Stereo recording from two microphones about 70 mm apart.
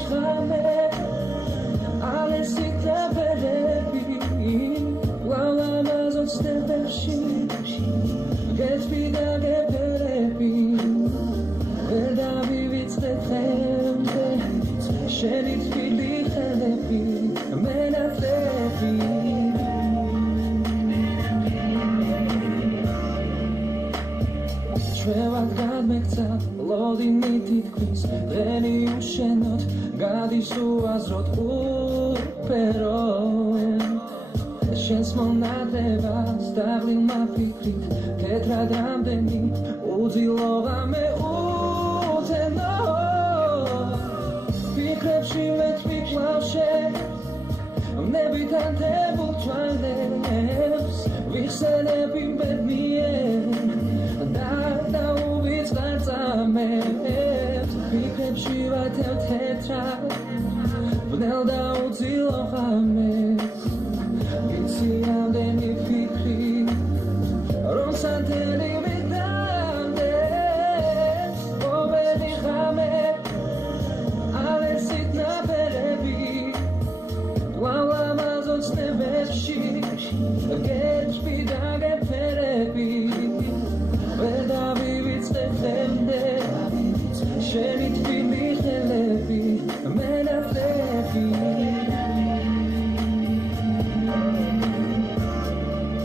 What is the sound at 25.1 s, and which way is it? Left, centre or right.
Music, right.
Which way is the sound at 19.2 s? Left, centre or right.
Right.